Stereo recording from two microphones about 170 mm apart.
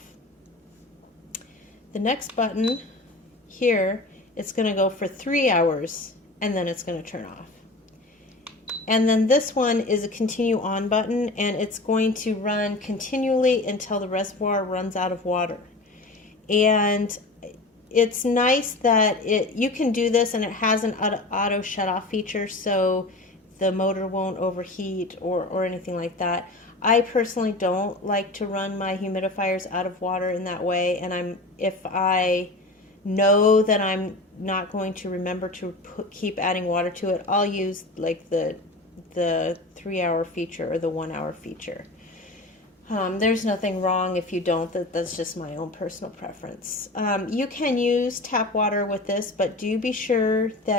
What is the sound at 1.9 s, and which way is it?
A woman's voice, 50° left (ahead or behind).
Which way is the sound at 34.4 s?
50° left (ahead or behind).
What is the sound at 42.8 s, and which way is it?
Speech, 50° left (ahead or behind).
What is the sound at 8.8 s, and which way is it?
Speech, 50° left (ahead or behind).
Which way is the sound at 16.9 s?
50° left (ahead or behind).